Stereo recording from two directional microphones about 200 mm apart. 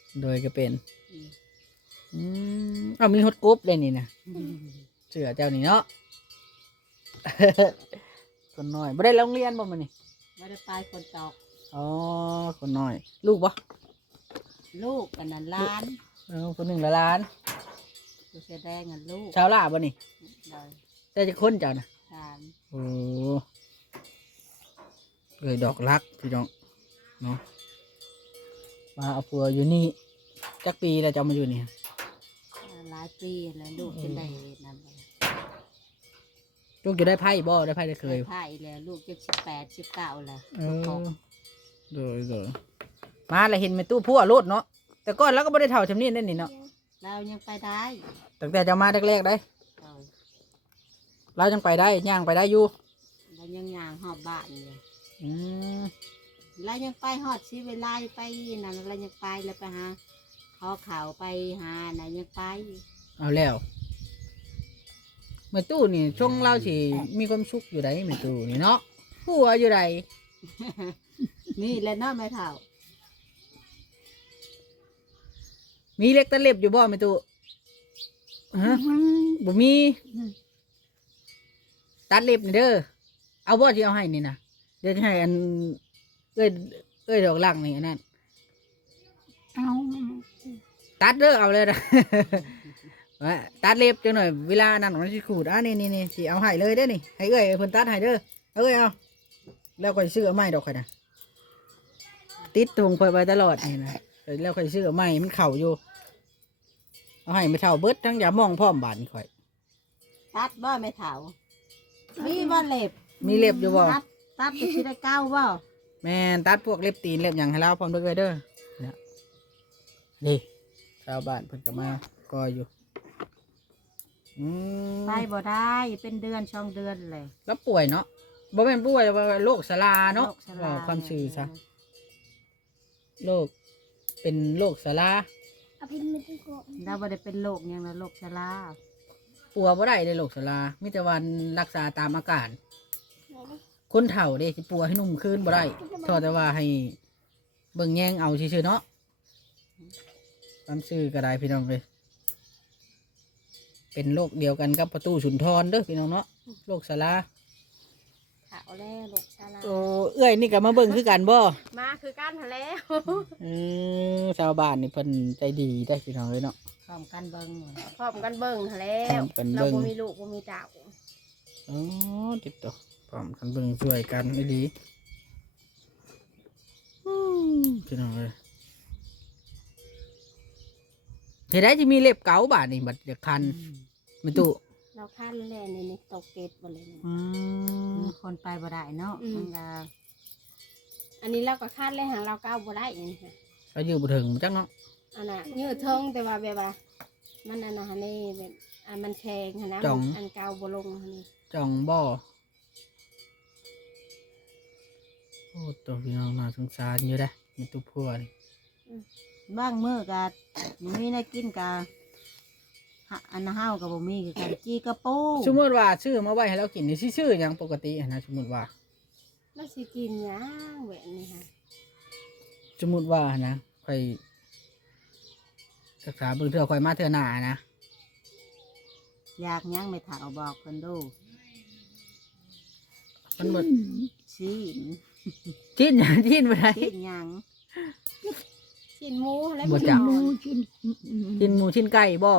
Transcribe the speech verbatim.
โดยก็เป็นอืมเอามีฮดกบเลยนี่นะเสือเจ้านี่เนาะคนน้อยไม่ได้โรงเรียนบ่มันนี่ไม่ได้ไปคนตอกอ๋อคนน้อยลูกบ่ลูกกันนั่นล้านเออคนหนึ่งละล้านตัวเสียแดงกันลูกชาวลาบ่นี่แต่จะคนเจ้านะโอ้เลยดอกรักพี่น้องเนาะมาเอาผัวอยู่นี่จักปีแล้วจะมาอยู่นี่หลายปีแล้วลูกจะได้นั่นลูกจะได้ไพ่บ่ได้ไพ่ได้เคยไพ่แล้วลูกจะสิบแปดสิบเก้าแล้วโดยโดยมาแล้วเห็นในตู้ผัวรถเนาะแต่ก่อนแล้วก็ไม่ได้เท่าชำนี้นั่นนี่เนาะเรายังไปได้ตั้งแต่จะมาแรกๆได้เรายังไปได้ย่างไปได้อยู่เรายังย่างหอบบ้านเลยอืมเรายังไปหอดชีเวลาไปนั่นเรายังไปแล้วไปหาขอข่าวไปหาไหนยังไปเอาแล้วเมื่อตู้นี่ช่วงเราสิมีความสุขอยู่ไหนเมื่อตู้นี่เนาะผัวอยู่ไหนนี่แหละเนาะไม่เท่ามีเล็กตะเล็บอยู่บ่เมื่อตู้ฮะบ่มีตัดเล็บนี่เด้อเอาบ่ที่เอาให้นี่นะเดี๋ยวจะให้อันเอ้ยเอ้ยดอกลังนี่นั่นเอาตัดเด้อเอาเลยนะตัดเล็บจังหน่อยเวลานั่นมันจะขูดอ่ะนี่นี่นี่สิเอาให้เลยเด้อนี่ให้เอ้ยเพิ่นตัดให้เด้อเอาเอ้ยเอาแล้วก็ซื้อเอาไม้ดอกไข่นะติดตรงไปไปตลอดนี่นะแล้วก็ซื้อเอาไม้มันเข่าอยู่เอาให้ไม่เท่าเบิดทั้งยามองพร้อมบานข่อยตัดบ่ไม่เท่ามีบ่เล็บมีเล็บอยู่บ่ตัดตัดจะชิ้นได้เก้าบ่แม่ตัดพวกเล็บตีนเล็บอย่างให้เราพร้อมด้วยเด้อเนี่ยนี่ชาวบ้านเพิ่นก็มาก็อยู่ไปบ่ได้เป็นเดือนช่องเดือนเลยแล้วป่วยเนาะบ่เป็นป่วยโรคชราเนาะความชื่อซะโรคเป็นโรคชราเราบ่ได้เป็นโรคอย่างนะโรคชราปัวบ่ได้เลยโรคชรามิตรวันรักษาตามอาการคนเฒ่าเด้สิปัวให้นุ่มขึ้นบ่ได้ทอแต่ว่าให้เบิ่งแยงเอาซื่อๆเนาะความชื่อก็ได้พี่น้องเลยเป็นโรคเดียวกันกับประตูสุนทรเด้อพี่น้องเนาะโรคชราขาวแล้วโรคชราโอ้เอ้ยนี่ก็มาเบิ่งคือกันบ่มาคือกันแล้วอือชาวบ้านนี่เพิ่นใจดีได้พี่น้องเลยเนาะพร้อมกันเบิ่งพร้อมกันเบิ่งแล้วเราบ่มีลูกบ่มีเต้าอ๋อติดต่อพร้อมกันเบิ่งช่วยกันไม่ดีอือพี่น้องเลยเห็นได้จะมีเล็บเก๋าบาดนี่บัดจะคันไม่ตู้เราคันแหละนี่นี่ตกเกตบ่เลยนี่คนไปบ่ได้เนาะมันก็อันนี้เราก็คันเลยหางเราเก้าบ่ได้นี่ค่ะก็ยืดบ่ถึงจังเนาะอันน่ะยืดเทิงแต่ว่าแบบว่ามันอันน่ะนี่แบบอันมันแข็งนะอันเก้าบ่ลงนี่จ่องบ่โอ้ตัวพี่น้องน่าสงสารอยู่ได้มีตู้พัวนี่บ้างมือกับมีน่ากินกับอันห้าวกับบ่มีกับจีกระปูสมมติว่าชื่อมาไว้ให้เรากินนี่ชื่ออย่างปกตินะสมมติว่าเราสิกินอย่างแบบนี้ค่ะสมมติว่านะค่อยศึกษาเบื้องเทื่อค่อยมาเทื่อหน้านะอยากยังไม่ถามบอกคนดูมันหมดชิ้นชิ้นชิ้นอะไรชิ้นยังชิ้นหมูอะไรชิ้นหมูชิ้นชิ้นหมูชิ้นไก่บ่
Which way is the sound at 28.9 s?
20° left (ahead or behind).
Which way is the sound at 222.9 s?
35° left (ahead or behind).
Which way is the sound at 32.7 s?
20° left (ahead or behind).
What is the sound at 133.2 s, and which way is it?
Speech, 40° left (ahead or behind).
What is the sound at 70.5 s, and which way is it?
Music, 20° left (ahead or behind).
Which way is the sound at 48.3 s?
5° left (ahead or behind).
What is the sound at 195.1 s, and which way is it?
Speech, 25° right (ahead or behind).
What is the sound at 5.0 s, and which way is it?
Speech, 50° left (ahead or behind).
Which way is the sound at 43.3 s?
5° left (ahead or behind).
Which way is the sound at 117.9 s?
20° left (ahead or behind).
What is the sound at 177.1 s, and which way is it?
Hoot, 30° left (ahead or behind).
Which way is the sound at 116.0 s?
60° left (ahead or behind).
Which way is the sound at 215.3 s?
50° left (ahead or behind).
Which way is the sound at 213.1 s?
15° left (ahead or behind).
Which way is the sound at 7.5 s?
20° left (ahead or behind).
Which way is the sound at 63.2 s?
55° left (ahead or behind).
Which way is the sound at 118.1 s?
5° left (ahead or behind).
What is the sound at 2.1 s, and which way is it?
Speech, 50° left (ahead or behind).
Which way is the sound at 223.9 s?
55° left (ahead or behind).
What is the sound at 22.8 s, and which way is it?
Bird, 25° left (ahead or behind).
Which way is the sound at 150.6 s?
55° left (ahead or behind).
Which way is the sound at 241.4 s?
60° left (ahead or behind).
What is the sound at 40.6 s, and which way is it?
Speech, 45° left (ahead or behind).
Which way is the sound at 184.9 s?
30° right (ahead or behind).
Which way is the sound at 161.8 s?
10° right (ahead or behind).